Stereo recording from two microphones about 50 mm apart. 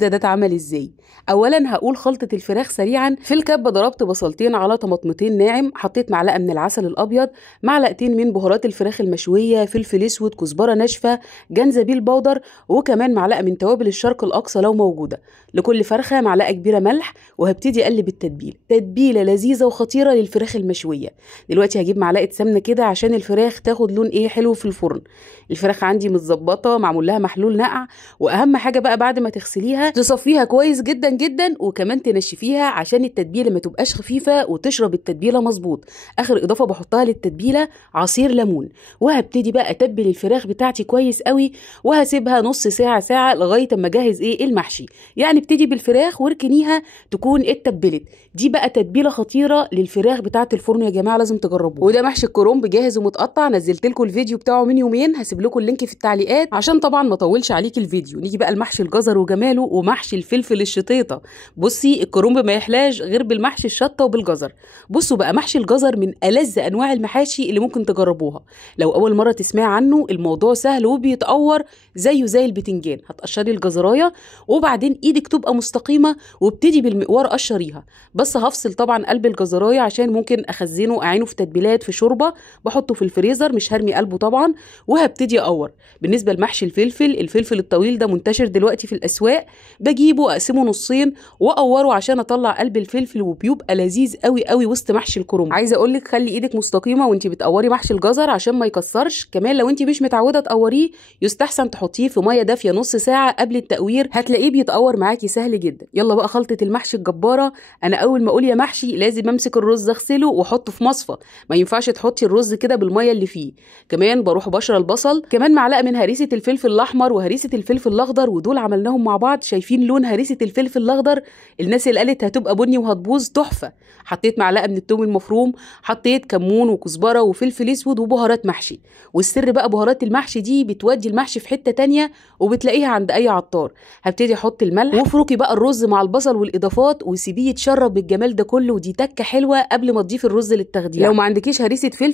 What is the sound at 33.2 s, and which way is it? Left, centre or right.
Speech, left.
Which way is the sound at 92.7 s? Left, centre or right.
Centre.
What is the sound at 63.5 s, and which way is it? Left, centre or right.
Speech, left.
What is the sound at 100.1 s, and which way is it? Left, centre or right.
Speech, left.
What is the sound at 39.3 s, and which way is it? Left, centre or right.
Speech, centre.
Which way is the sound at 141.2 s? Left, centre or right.
Left.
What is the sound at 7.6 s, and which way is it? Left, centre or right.
Speech, left.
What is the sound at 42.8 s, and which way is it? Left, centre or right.
Speech, left.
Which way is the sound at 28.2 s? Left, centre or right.
Centre.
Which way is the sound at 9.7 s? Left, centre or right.
Centre.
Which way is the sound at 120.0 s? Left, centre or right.
Left.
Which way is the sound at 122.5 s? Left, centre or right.
Centre.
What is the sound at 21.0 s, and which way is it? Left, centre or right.
Speech, centre.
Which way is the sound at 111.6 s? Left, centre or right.
Centre.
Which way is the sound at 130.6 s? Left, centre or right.
Centre.